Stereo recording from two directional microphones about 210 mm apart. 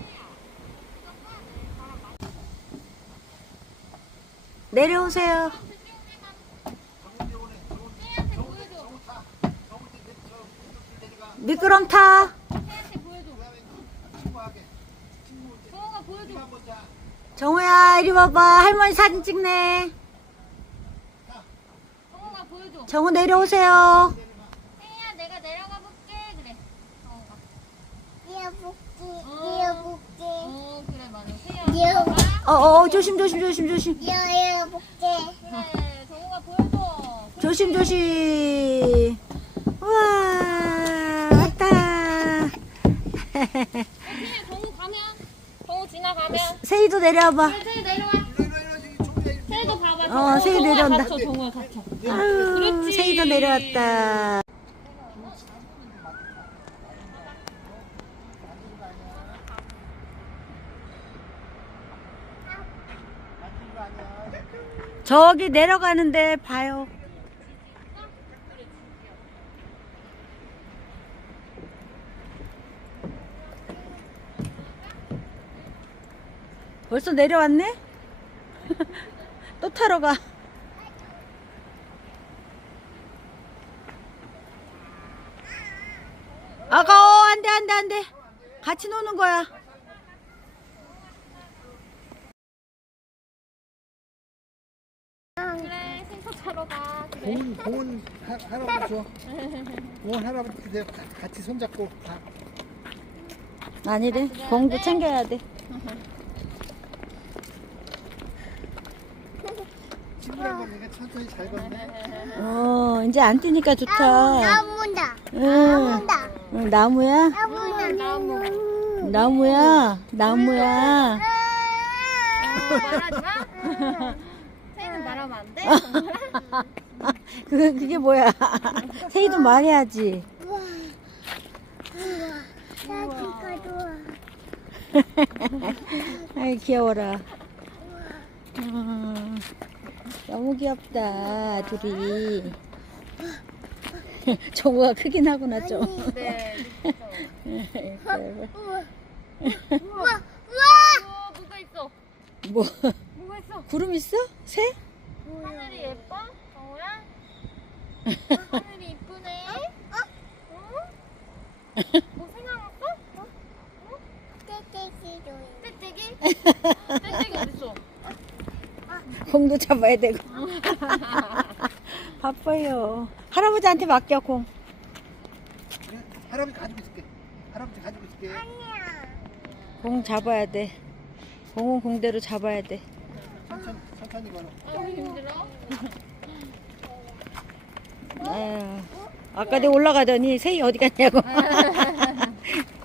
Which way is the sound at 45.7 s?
25° left (ahead or behind).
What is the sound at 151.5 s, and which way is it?
Vehicle, 5° left (ahead or behind).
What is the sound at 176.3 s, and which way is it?
Speech, 35° left (ahead or behind).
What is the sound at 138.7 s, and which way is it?
A woman's voice, 20° right (ahead or behind).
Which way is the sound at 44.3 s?
20° left (ahead or behind).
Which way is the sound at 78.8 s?
5° right (ahead or behind).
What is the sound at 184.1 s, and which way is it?
Speech, 15° right (ahead or behind).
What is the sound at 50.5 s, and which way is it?
Speech, 30° left (ahead or behind).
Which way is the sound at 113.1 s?
70° right (ahead or behind).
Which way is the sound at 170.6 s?
10° right (ahead or behind).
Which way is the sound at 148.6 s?
10° left (ahead or behind).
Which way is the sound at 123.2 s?
10° left (ahead or behind).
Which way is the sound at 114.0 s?
70° right (ahead or behind).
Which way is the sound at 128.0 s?
15° right (ahead or behind).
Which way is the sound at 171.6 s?
10° right (ahead or behind).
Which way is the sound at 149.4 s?
20° right (ahead or behind).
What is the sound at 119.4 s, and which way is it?
Speech, 65° right (ahead or behind).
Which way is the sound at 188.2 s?
5° right (ahead or behind).